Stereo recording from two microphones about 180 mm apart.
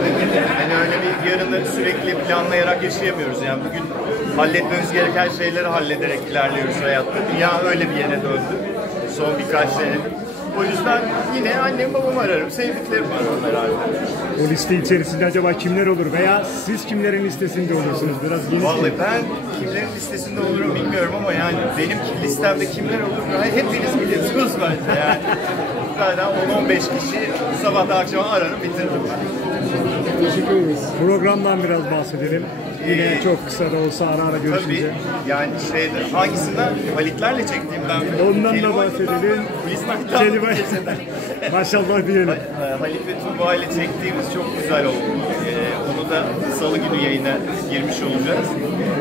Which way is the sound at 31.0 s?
65° left (ahead or behind).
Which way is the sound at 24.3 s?
10° right (ahead or behind).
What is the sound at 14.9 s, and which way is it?
A man's voice, 65° left (ahead or behind).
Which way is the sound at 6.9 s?
10° right (ahead or behind).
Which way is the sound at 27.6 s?
5° right (ahead or behind).